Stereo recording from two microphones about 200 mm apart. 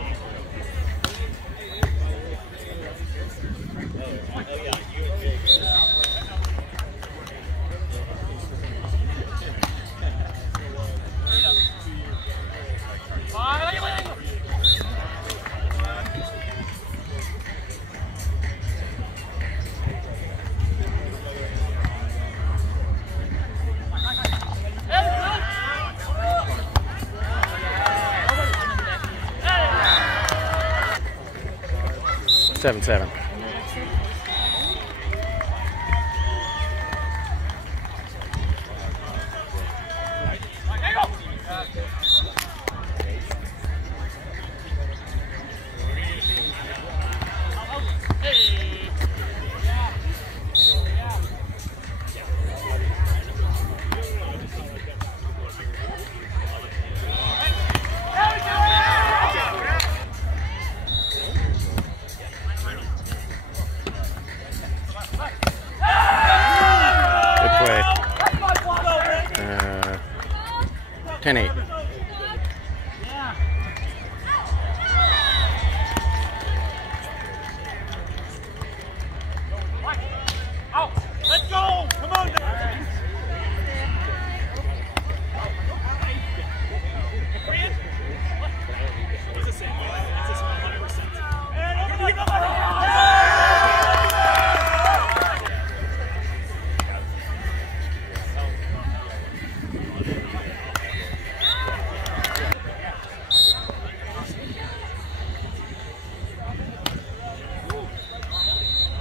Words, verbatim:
Seven seven. ten eight. Let's go! Come on!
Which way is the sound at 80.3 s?
5° left (ahead or behind).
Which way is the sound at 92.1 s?
Centre (ahead or behind).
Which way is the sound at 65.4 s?
5° left (ahead or behind).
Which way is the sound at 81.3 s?
Centre (ahead or behind).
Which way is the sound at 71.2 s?
10° left (ahead or behind).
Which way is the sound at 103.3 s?
20° left (ahead or behind).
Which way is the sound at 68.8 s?
10° left (ahead or behind).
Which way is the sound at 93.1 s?
Centre (ahead or behind).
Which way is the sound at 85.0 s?
5° left (ahead or behind).